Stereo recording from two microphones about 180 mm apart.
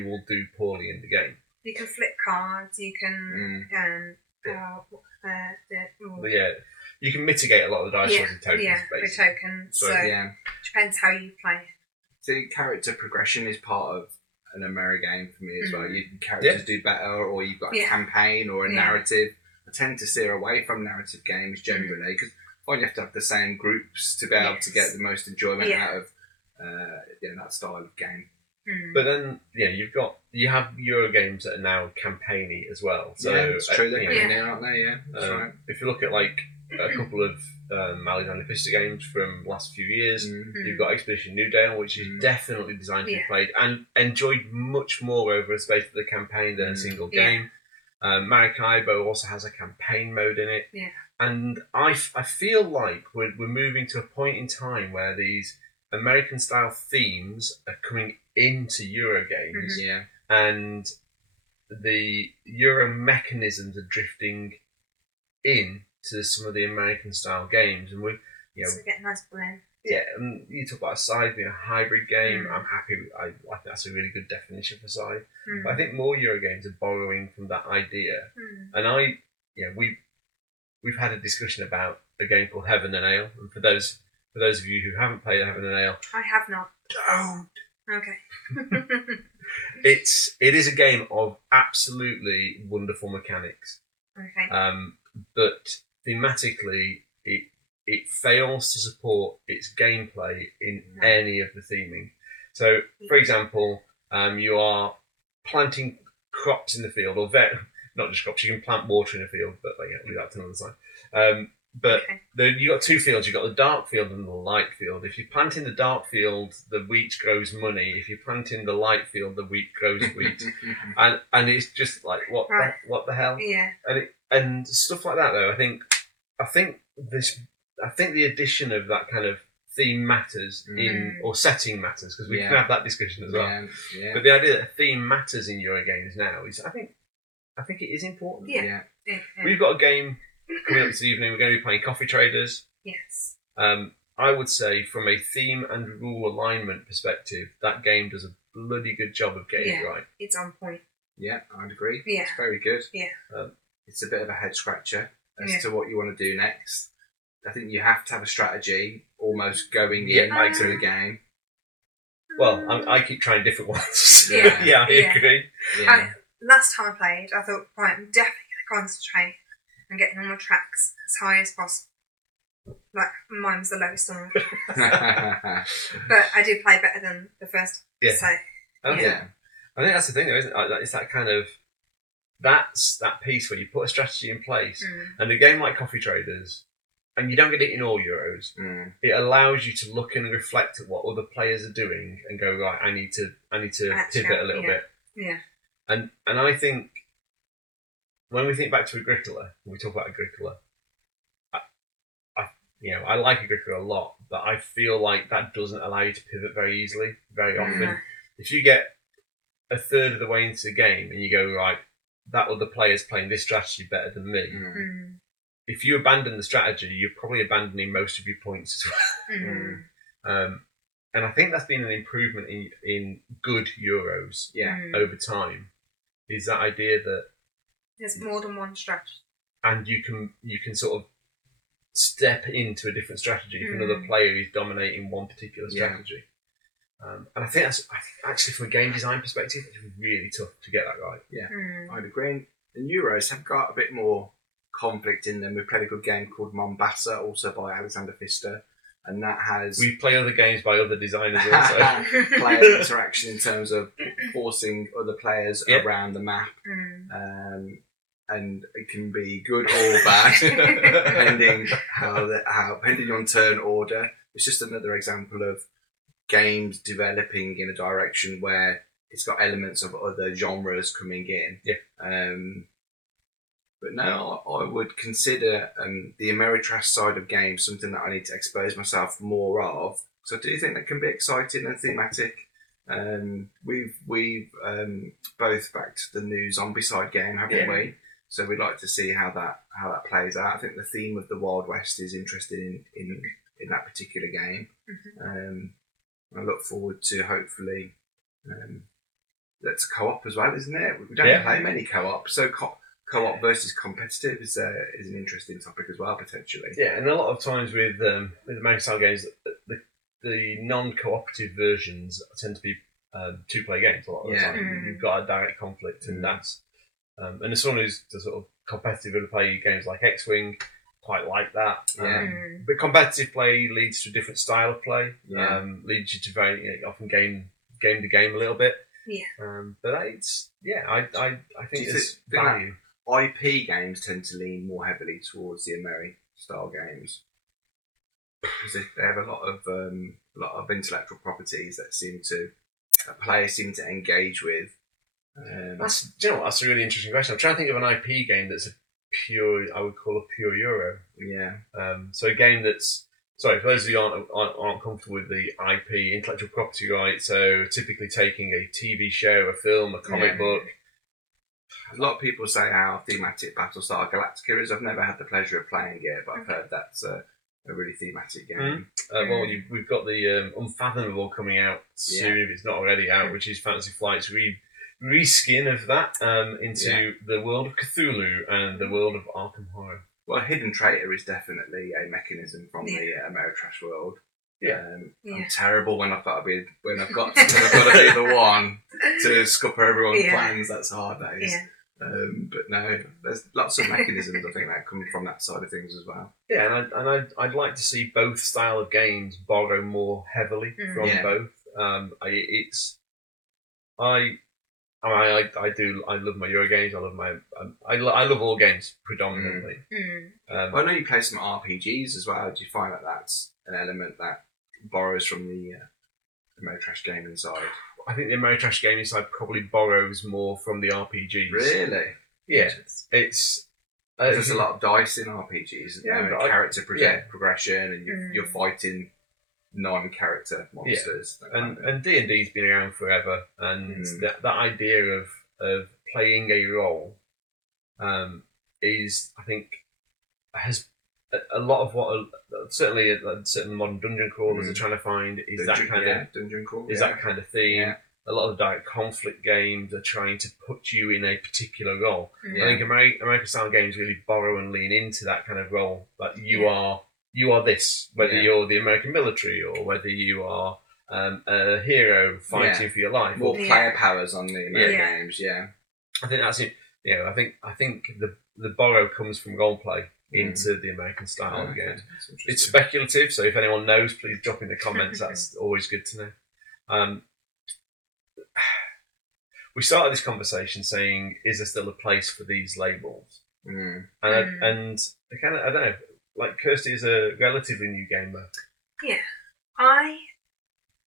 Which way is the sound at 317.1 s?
25° right (ahead or behind).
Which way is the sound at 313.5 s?
20° right (ahead or behind).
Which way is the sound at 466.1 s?
25° right (ahead or behind).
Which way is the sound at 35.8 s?
25° right (ahead or behind).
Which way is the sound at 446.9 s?
25° right (ahead or behind).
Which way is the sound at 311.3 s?
25° right (ahead or behind).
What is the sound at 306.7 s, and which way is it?
Speech, 25° right (ahead or behind).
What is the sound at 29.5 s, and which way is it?
Speech, 25° right (ahead or behind).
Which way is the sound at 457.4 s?
25° right (ahead or behind).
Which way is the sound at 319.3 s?
20° right (ahead or behind).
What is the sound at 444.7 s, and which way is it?
Speech, 25° right (ahead or behind).